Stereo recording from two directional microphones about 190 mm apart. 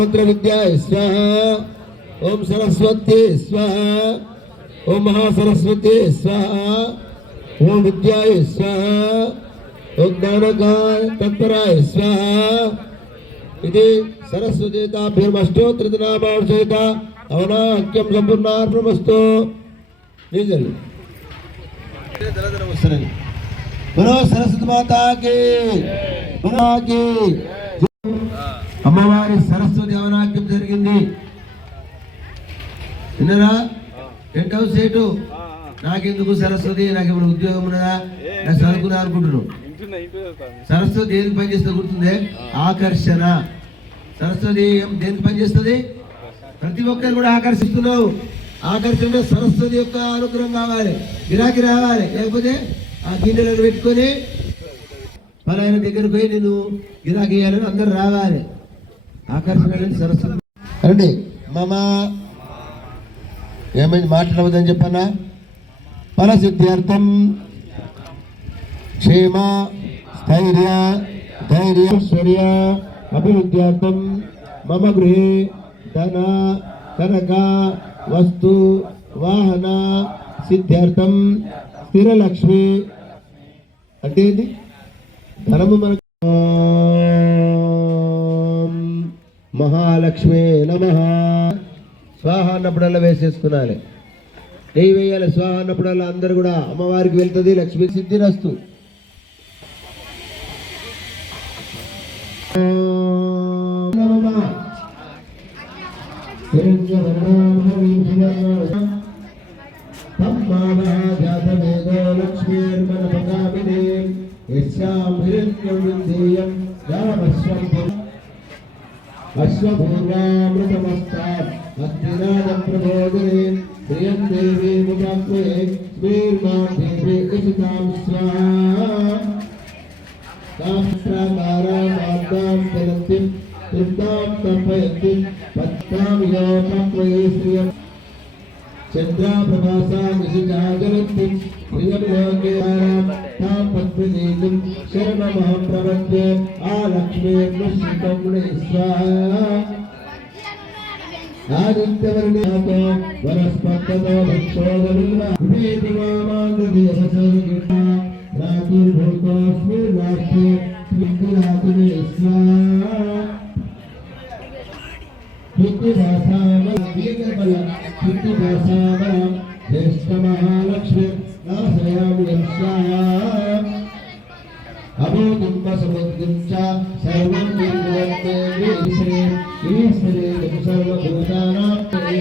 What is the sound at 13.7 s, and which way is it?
Speech, 40° left (ahead or behind).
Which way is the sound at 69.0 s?
20° right (ahead or behind).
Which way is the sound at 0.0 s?
45° left (ahead or behind).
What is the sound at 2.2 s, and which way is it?
Speech, 40° left (ahead or behind).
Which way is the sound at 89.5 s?
45° left (ahead or behind).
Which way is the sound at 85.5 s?
45° left (ahead or behind).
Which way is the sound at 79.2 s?
45° left (ahead or behind).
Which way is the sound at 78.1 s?
40° left (ahead or behind).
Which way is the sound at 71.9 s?
45° left (ahead or behind).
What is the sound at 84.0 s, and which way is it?
Speech, 45° left (ahead or behind).